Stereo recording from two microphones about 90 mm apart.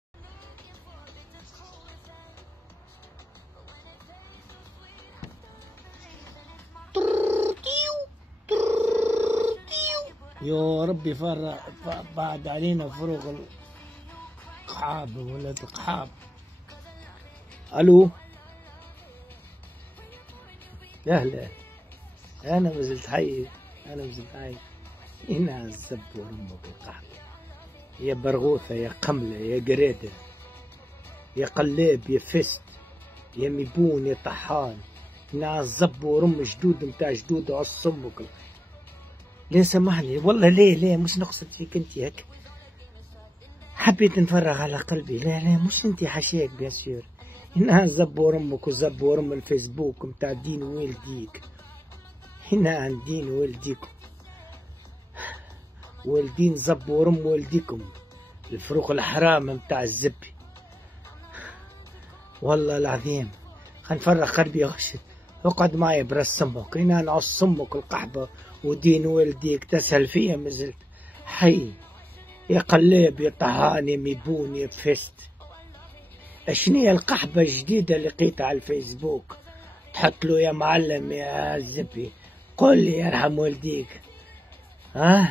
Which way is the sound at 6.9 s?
20° right (ahead or behind).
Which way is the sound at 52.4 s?
15° right (ahead or behind).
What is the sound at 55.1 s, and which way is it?
Gasp, 20° right (ahead or behind).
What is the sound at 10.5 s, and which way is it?
Speech, 25° right (ahead or behind).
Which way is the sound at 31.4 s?
20° right (ahead or behind).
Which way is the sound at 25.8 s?
20° left (ahead or behind).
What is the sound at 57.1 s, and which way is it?
Speech, 20° left (ahead or behind).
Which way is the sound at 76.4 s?
20° right (ahead or behind).